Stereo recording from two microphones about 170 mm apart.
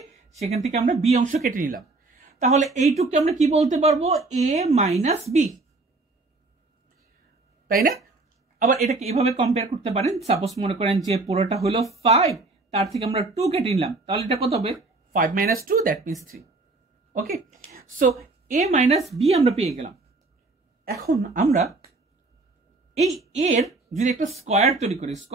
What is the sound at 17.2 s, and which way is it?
Speech, 60° right (ahead or behind).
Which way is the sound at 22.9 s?
40° right (ahead or behind).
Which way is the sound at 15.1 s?
55° right (ahead or behind).